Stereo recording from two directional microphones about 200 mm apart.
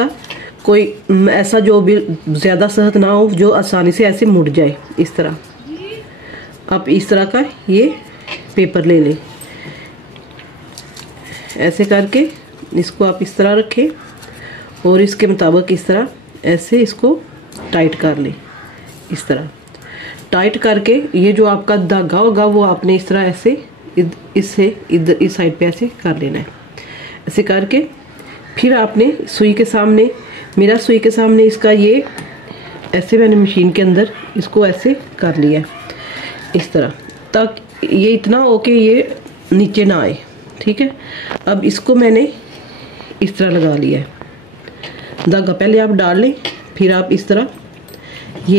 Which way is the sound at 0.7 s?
55° right (ahead or behind).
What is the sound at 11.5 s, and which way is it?
Speech, 55° right (ahead or behind).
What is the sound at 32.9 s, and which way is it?
Speech, 55° right (ahead or behind).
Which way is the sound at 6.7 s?
55° right (ahead or behind).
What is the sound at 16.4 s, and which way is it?
Speech, 60° right (ahead or behind).